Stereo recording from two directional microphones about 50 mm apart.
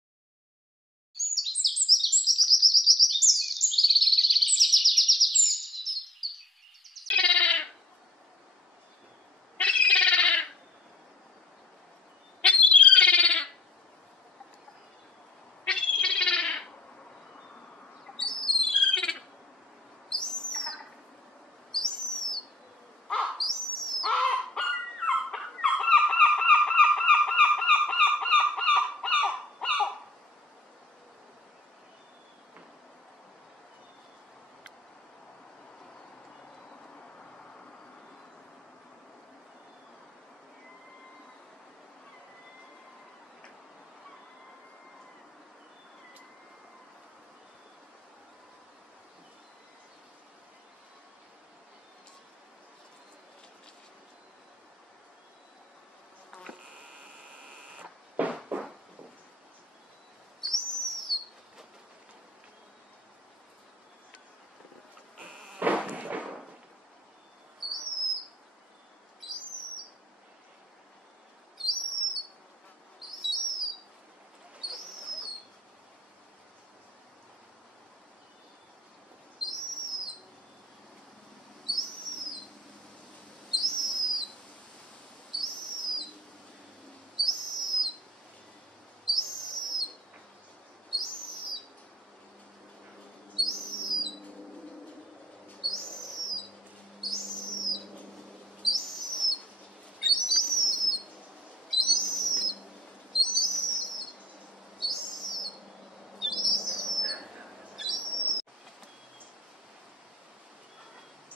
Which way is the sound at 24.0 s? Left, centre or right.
Left.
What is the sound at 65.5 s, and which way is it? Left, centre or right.
Vehicle, right.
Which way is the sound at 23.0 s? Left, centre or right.
Centre.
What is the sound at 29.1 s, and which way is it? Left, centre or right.
Goose, left.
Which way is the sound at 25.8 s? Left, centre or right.
Left.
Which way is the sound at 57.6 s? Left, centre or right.
Right.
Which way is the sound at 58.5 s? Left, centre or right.
Right.